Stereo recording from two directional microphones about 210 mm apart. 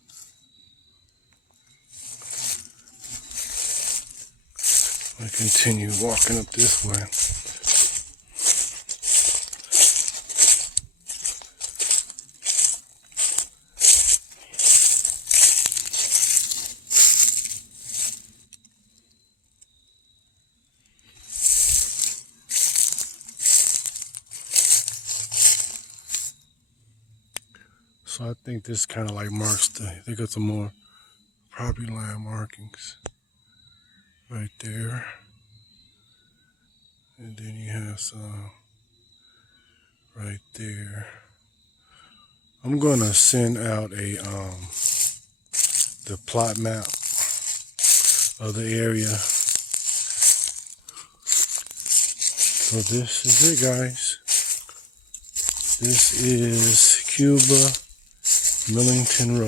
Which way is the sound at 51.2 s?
45° left (ahead or behind).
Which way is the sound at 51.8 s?
40° left (ahead or behind).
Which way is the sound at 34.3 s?
Centre (ahead or behind).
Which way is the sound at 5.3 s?
45° left (ahead or behind).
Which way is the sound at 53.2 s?
40° left (ahead or behind).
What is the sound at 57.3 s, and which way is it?
Speech, 45° left (ahead or behind).